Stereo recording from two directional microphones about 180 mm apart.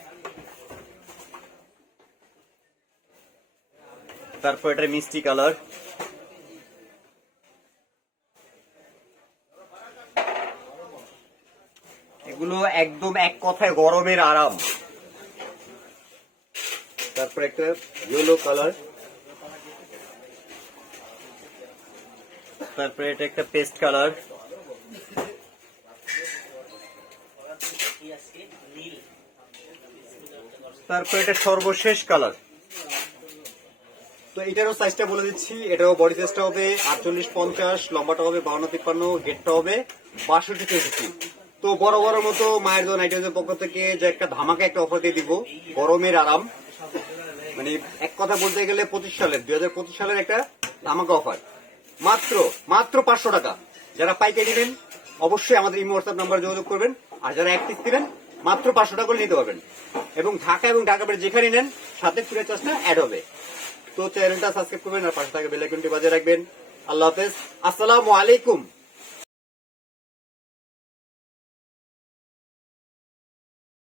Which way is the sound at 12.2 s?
5° right (ahead or behind).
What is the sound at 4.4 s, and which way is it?
Speech, 5° right (ahead or behind).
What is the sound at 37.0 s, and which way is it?
Speech, 25° right (ahead or behind).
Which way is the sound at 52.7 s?
25° right (ahead or behind).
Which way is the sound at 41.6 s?
25° right (ahead or behind).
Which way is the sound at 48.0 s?
25° right (ahead or behind).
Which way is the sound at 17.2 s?
20° right (ahead or behind).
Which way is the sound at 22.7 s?
10° right (ahead or behind).